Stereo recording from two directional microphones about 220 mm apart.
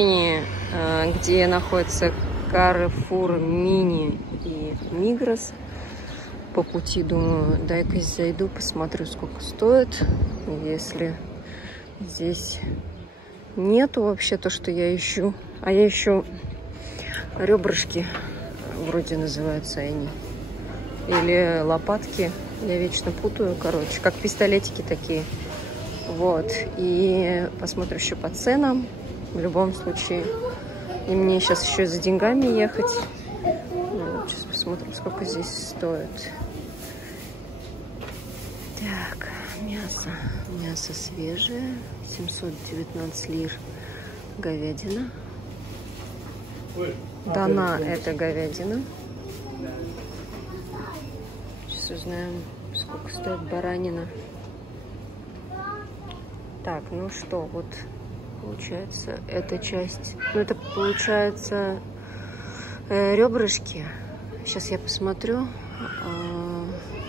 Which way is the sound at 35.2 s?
15° right (ahead or behind).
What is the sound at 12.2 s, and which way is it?
Speech, 15° right (ahead or behind).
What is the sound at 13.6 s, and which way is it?
Speech, 10° right (ahead or behind).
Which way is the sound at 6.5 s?
20° right (ahead or behind).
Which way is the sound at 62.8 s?
10° right (ahead or behind).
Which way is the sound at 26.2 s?
10° right (ahead or behind).